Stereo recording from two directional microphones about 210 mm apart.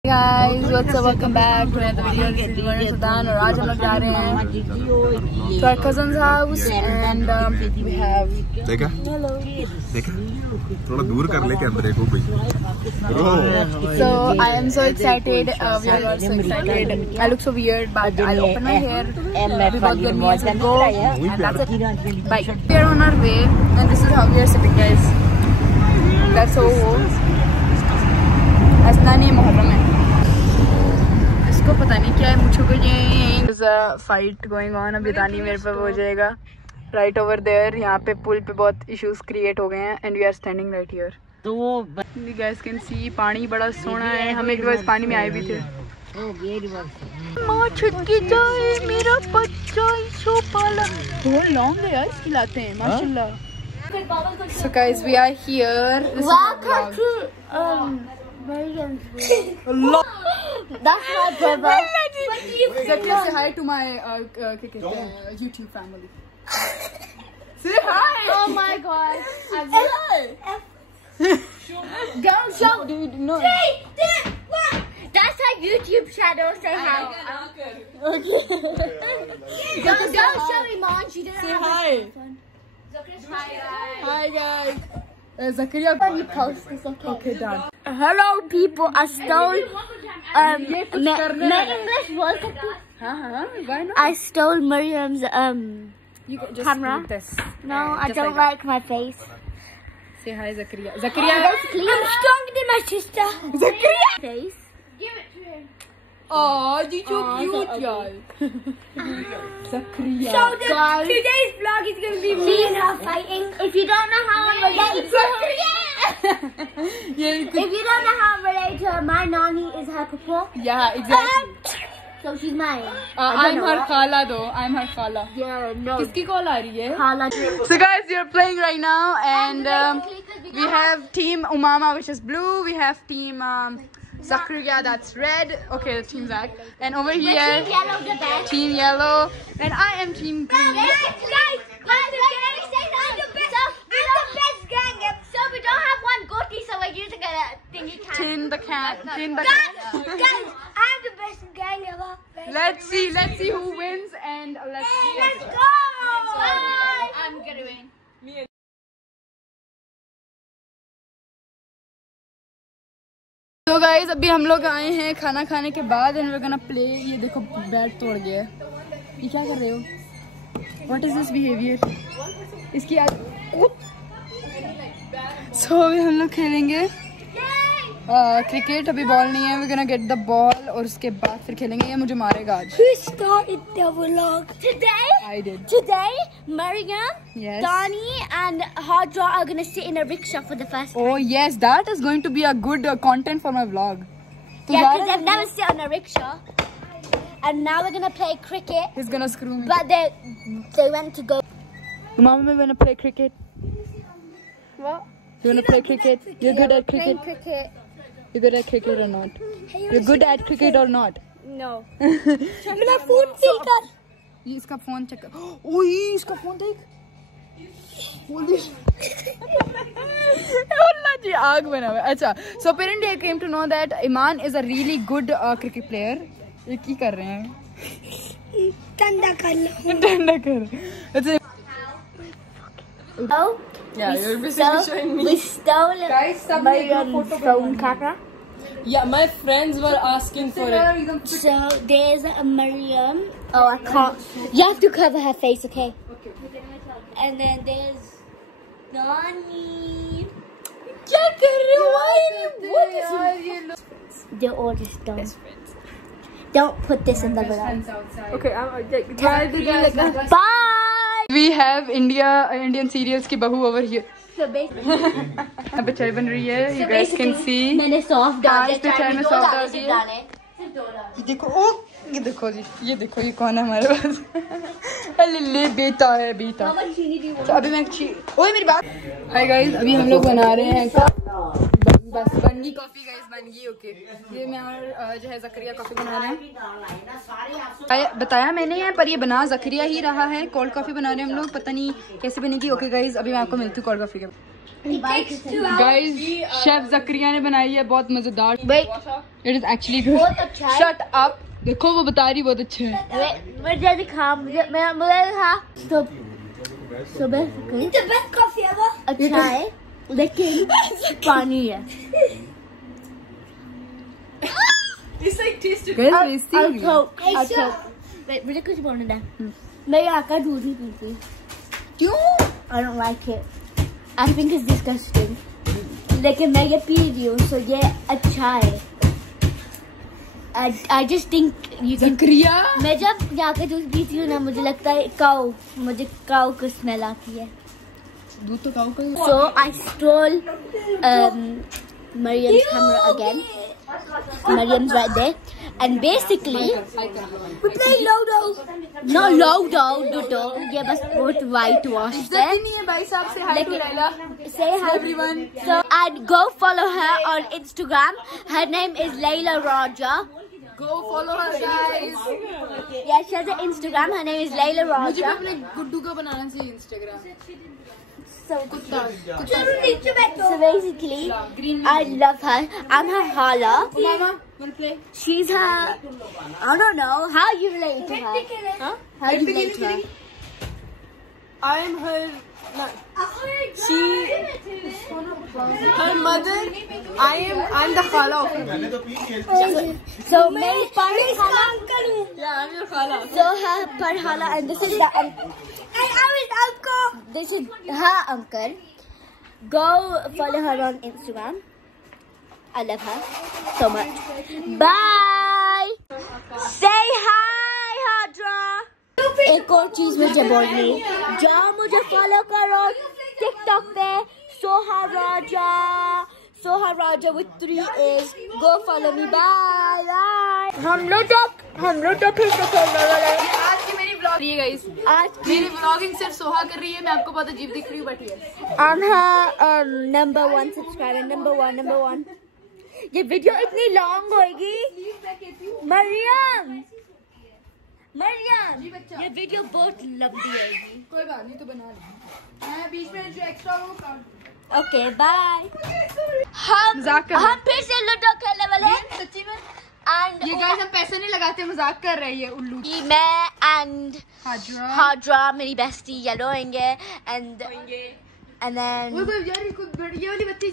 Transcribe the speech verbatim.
Hey guys, what's up? Welcome back to another video. Sudan और आज हम लोग जा रहे हैं to our cousin's house and um, we have. देखा? देखा? थोड़ा दूर कर ले कैमरे को भाई. So I am so excited. Uh, we are all so excited. I look so weird, but I'll open my hair. We both get meals and go, and that's it. Bye. We are on our way, and this is how we are sitting, guys. That's so. Asnani Muharram है. इसको पता नहीं क्या है मुझको को ये there's a fight going on अभी दानी मेरे पे हो जाएगा right over there यहाँ पे पुल पे बहुत issues create हो गए हैं and we are standing right here तो वो you guys can see पानी बड़ा सोना है हम एक बार पानी में आए भी थे माँ छुटकी जाए मेरा बच्चा इसो पाला बहुत लॉन्ग है यार इसकी लाते हैं माशाल्लाह. So guys we are here. That's my brother. Zakia, say hi to my uh, uh, YouTube family. Say hi. Oh my god. Girl, shout, dude. No. Three, two, one. That's our YouTube channel. Say hi. Okay. Girl, girl, show Iman. She didn't. Say hi. Hi guys. Hi guys. Uh, Zakaria, you post this, okay? Okay, done. Hello, people. I stole. Um, my English was. Huh? Huh? Why not? I stole Miriam's um you just camera. This. No, uh, I don't like, like my face. Say hi, Zakaria. Zakaria, oh, I'm stronger than my sister. Zakaria. Face. Give it to him. Oh, you're so oh, cute, y'all. Zakaria. So the, today's vlog is gonna be me and her fighting. If you don't know how I'm related to Zakaria. If you don't know how I'm related to her, my nanny is her papa. Yeah, exactly. Uh, so she's mine. Uh, I'm her what? Khala though. I'm her Khala. Yeah, no. Kiski call aa rahi hai? Khala. So guys, we are playing right now, and um, we have team Umama, which is blue. We have team. Um, Zakaria, that's red. Okay, the team Zach. And over here, team yellow, the best. Team yellow. And I am team green. Guys, guys, guys, I'm the best. I'm the best gang. So we don't have one goatee, so we're using a thingy cat. Tin the cat. Tin the cat. Guys, I'm the best gang ever. Let's see. Let's see who wins, and let's see. Let's go. I'm gonna win. Me and तो guys अभी हम लोग आए हैं खाना खाने के बाद and we are gonna play. ये देखो बैट तोड़ गया है. ये क्या कर रहे हो? What is this behaviour? इसकी आज सो so, अभी हम लोग खेलेंगे क्रिकेट. अभी बॉल नहीं है. We are gonna get the ball और उसके बाद फिर खेलेंगे. ये मुझे मारेगा आज. Who started the vlog today? I did. Today, Mariam, yes, Dani, and Hadra are gonna sit in a rickshaw for the first time. Oh yes, that is going to be a good uh, content for my vlog. So yeah, because they've never sit on a rickshaw. And now we're gonna play cricket. He's gonna screw me. But they they went to go. Mama, we're gonna play cricket. What? You wanna play cricket? cricket? You're good at cricket. cricket. You're good at cricket or not? Hey, You're good at cricket or not? No. मेरा phone check कर. ये इसका phone check कर. ओह इसका phone देख. अल्लाह जी आग बना हुआ. अच्छा. So apparently I came to know that Iman is a really good uh, cricket player. ये क्या कर रहे हैं? ठंडा कर लो. ठंडा कर. अच्छा. Oh. Yeah, we you're basically showing me. We stole Guys, Mariam's phone camera. Yeah, my friends were asking for it. So there's a Mariam. Oh, I can't. You have to cover her face, okay? Okay. And then there's नानी क्या कर रहे हो? What is They're all just dumb. Best friends. Don't put this in the vlog. Okay, I'm like, bye. We have India Indian serials की बहू over here. So basically, अब चाय बन रही है. You guys can see. मैंने soft डाल दिया. चाय में सॉफ्ट डाल दिया. ये देखो, ओ ये देखो जी, ये देखो ये कौन है हमारे पास? अल्ले बेटा है बेटा. तो अभी मैं ओए मेरी बात. Hi guys, अभी हम लोग बना रहे हैं बस बन गई कॉफी गाइस, बन गई. ओके ये मैं और जो है ज़करिया कॉफी बना रहे हैं. बताया मैंने है पर ये बना ज़करिया ही रहा है. कोल्ड कॉफी बना रहे हैं हम लोग, पता नहीं कैसे बनेगी. ओके गाइस अभी मैं आपको मिलती हूँ कोल्ड कॉफी के. गाइस शेफ ज़करिया ने बनाई है, बहुत मजेदार. It is actually good. Shut up. देखो वो बता रही बहुत अच्छा है. मुझे दिखा मुझे मैं मुझे दिखा सुबह अच्छा है लेकिन पानी है. मुझे कुछ बोलना है. मैं यहाँ का दूध ही पीती. क्यों? I don't like it. I think it's disgusting. लेकिन मैं ये पी रही हूँ so ये अच्छा है. I I just think you can. मैं जब यहाँ का दूध पीती हूँ ना मुझे लगता है काऊ मुझे काऊ की स्मेल आती है. दूध तो काऊ का. So I stole um, Mariam's camera again. Mariam's right there. And basically, we play Ludo. No Ludo, Ludo. ये बस बहुत white washed है. नहीं है भाई साहब. Say hi to Laila. Say hi everyone. So and go follow her on Instagram. Her name is Laila Raja. Go follow her guys. Yeah, she has an Instagram. Her name is Laila Raja. मुझे अपने गुड्डू का बनाना चाहिए Instagram. So, so basically, I love her. I'm her hala. Mama, wanna play? She's her. I don't know how you relate to her. Huh? How do you relate to her? I'm her. No. She. Her mother. I am. I'm the hala of her. So मेरी पर hala. Yeah, I'm your hala. So her per hala, and this is the. Um, And I was uncle. This is her uncle. Go follow her on Instagram. I love her so much. Bye. Say hi, Hadra. एक और चीज मुझे बोलनी. जाओ मुझे follow करो TikTok पे. Soha Raja. Soha Raja with three A's. Go follow me. Bye. Bye. हम लोग तो हम लोग तो फिर से करने वाले हैं. आज की मेरी ब्लॉग ये गाइस. आज मेरी ब्लॉगिंग सिर्फ सोहा कर रही है. मैं आपको बहुत अजीब दिख रही हूँ बट ये I'm her um, number one subscriber. Number one. Number one. ये वीडियो इतनी लॉन्ग होगी. मरियम मरियम ये वीडियो बहुत लंबी होगी. कोई बात नहीं तो बना ले. मैं बीच में जो एक्स्ट्रा हो काट. Okay bye. हम हम फिर से लूडो खेलने वाले हैं सच्ची में. And ये गाइस हम पैसे नहीं लगाते, मजाक कर रही है उल्लू. मैं and Hadra Hadra मेरी bestie ये लोएंगे and and then वो यार ये वाली बत्ती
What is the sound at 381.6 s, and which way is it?
A woman's voice, 10° right (ahead or behind).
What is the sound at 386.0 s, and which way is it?
A child's voice, 20° right (ahead or behind).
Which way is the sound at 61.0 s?
Centre (ahead or behind).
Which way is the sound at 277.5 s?
10° left (ahead or behind).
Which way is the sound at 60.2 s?
30° right (ahead or behind).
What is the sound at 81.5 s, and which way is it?
A woman's voice, 30° right (ahead or behind).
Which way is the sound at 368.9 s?
20° left (ahead or behind).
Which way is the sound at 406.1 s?
10° left (ahead or behind).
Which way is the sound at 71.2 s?
5° right (ahead or behind).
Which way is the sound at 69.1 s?
15° left (ahead or behind).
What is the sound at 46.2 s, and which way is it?
Speech, centre (ahead or behind).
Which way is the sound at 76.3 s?
45° right (ahead or behind).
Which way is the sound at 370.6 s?
5° left (ahead or behind).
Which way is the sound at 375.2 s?
10° left (ahead or behind).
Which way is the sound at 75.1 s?
50° right (ahead or behind).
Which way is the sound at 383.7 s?
15° right (ahead or behind).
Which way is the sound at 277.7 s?
25° left (ahead or behind).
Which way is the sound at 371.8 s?
Centre (ahead or behind).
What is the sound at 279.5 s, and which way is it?
A woman's voice, centre (ahead or behind).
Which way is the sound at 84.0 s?
30° right (ahead or behind).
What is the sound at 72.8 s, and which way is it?
A woman's voice, 5° left (ahead or behind).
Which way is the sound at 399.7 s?
5° right (ahead or behind).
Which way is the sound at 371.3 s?
30° left (ahead or behind).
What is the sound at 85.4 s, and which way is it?
A woman's voice, 20° right (ahead or behind).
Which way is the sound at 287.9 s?
5° left (ahead or behind).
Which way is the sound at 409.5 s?
20° left (ahead or behind).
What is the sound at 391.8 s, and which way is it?
Child singing, 30° right (ahead or behind).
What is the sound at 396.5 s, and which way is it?
A child's voice, 15° right (ahead or behind).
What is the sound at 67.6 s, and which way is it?
A woman's voice, 10° left (ahead or behind).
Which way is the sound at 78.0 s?
25° right (ahead or behind).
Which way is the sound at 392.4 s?
20° right (ahead or behind).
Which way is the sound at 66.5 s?
15° right (ahead or behind).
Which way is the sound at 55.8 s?
10° left (ahead or behind).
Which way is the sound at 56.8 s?
5° right (ahead or behind).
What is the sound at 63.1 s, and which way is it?
A woman's voice, 15° left (ahead or behind).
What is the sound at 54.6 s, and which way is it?
Speech, 5° right (ahead or behind).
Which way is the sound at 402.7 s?
Centre (ahead or behind).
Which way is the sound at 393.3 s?
Centre (ahead or behind).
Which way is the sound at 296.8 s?
5° left (ahead or behind).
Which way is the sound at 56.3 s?
20° right (ahead or behind).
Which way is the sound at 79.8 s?
45° right (ahead or behind).